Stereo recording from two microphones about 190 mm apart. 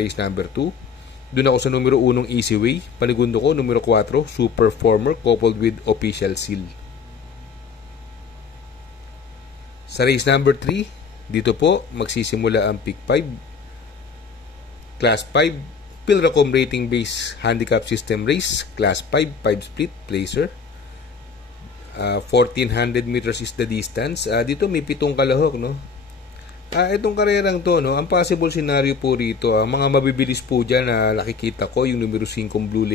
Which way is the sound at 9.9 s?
60° left (ahead or behind).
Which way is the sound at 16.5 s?
65° left (ahead or behind).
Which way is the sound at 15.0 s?
65° left (ahead or behind).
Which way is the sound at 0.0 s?
60° left (ahead or behind).